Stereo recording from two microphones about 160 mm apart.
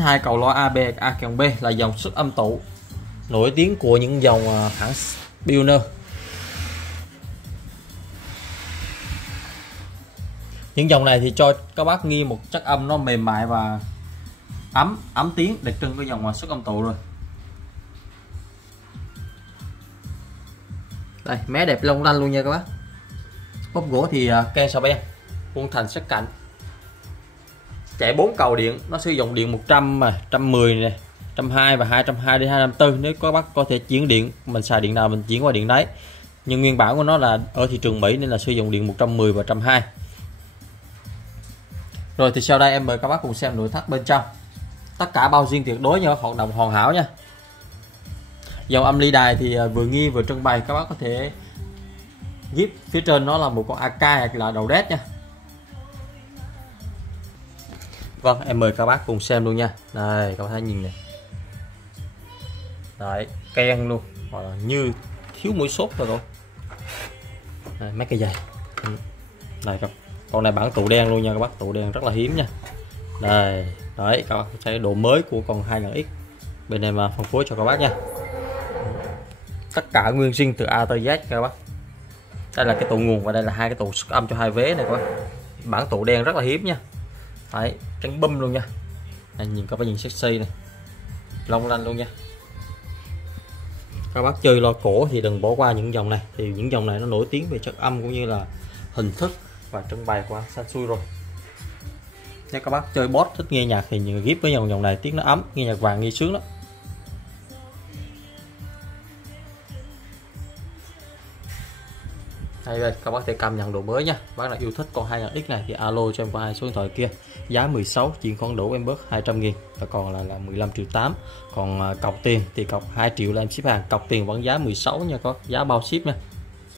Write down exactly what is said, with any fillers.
Hai cầu loa a bê A B là dòng xuất âm tụ nổi tiếng của những dòng hãng Pioneer. Những dòng này thì cho các bác nghe một chất âm nó mềm mại và ấm ấm tiếng, đặc trưng của dòng xuất âm tụ rồi. Đây, mé đẹp long lanh luôn nha các bác. Ốp gỗ thì ken sò ben, vuông thành sắc cạnh. Chạy bốn cầu điện, nó sử dụng điện một trăm mà, một trăm mười này, một trăm hai mươi và hai trăm hai mươi đến hai trăm năm mươi tư. Nếu các bác có thể chuyển điện, mình xài điện nào mình chuyển qua điện đấy. Nhưng nguyên bản của nó là ở thị trường Mỹ nên là sử dụng điện một trăm mười và một trăm hai mươi. Rồi thì sau đây em mời các bác cùng xem nội thất bên trong. Tất cả bao riêng tuyệt đối nha, hoạt động hoàn hảo nha. Dòng âm ly đài thì vừa nghi vừa trưng bày, các bác có thể zip phía trên nó là một con a ca hoặc là đầu đét nha. Vâng, em mời các bác cùng xem luôn nha. Đây, các bác thấy nhìn này. Đấy, ken luôn, hoặc là như thiếu mũi sốt rồi đâu. Đây, mấy cái giày. Đây các con này bản tụ đen luôn nha các bác, tụ đen rất là hiếm nha. Đây, đấy các bác thấy độ mới của con hai ngàn X bên em phân phối cho các bác nha. Tất cả nguyên zin từ A tới Z các bác. Đây là cái tụ nguồn và đây là hai cái tụ xuất âm cho hai vế này các bác. Bản tụ đen rất là hiếm nha. Đấy, trắng bum luôn nha. Đây, nhìn các bác nhìn sexy này, long lanh luôn nha. Các bác chơi loa cổ thì đừng bỏ qua những dòng này, thì những dòng này nó nổi tiếng về chất âm cũng như là hình thức và trưng bày qua san xui rồi. Nếu các bác chơi boss thích nghe nhạc thì những ghép với dòng dòng này tiếng nó ấm, nghe nhạc vàng nghe sướng đó. Đây rồi, các bác thể cảm nhận độ mới nha. Bác nào yêu thích con hai ngàn X này thì alo cho em qua hai số điện thoại kia. Giá mười sáu, chuyển khoản đủ em bớt hai trăm nghìn và còn là, là mười lăm triệu tám. Còn cọc tiền thì cọc hai triệu là em ship hàng, cọc tiền vẫn giá mười sáu nha, có giá bao ship nha.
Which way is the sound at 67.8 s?
60° left (ahead or behind).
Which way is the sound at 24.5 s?
30° left (ahead or behind).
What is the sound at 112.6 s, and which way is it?
Speech, 25° left (ahead or behind).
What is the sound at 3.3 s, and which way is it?
Speech, 50° left (ahead or behind).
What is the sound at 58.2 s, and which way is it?
Speech, 35° left (ahead or behind).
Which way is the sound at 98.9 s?
30° left (ahead or behind).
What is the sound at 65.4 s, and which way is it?
Speech, 45° left (ahead or behind).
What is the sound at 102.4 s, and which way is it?
Speech, 15° left (ahead or behind).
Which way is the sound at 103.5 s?
45° left (ahead or behind).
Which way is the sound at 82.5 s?
10° left (ahead or behind).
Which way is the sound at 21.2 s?
10° left (ahead or behind).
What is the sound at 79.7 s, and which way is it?
Speech, 15° left (ahead or behind).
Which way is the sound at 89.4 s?
35° left (ahead or behind).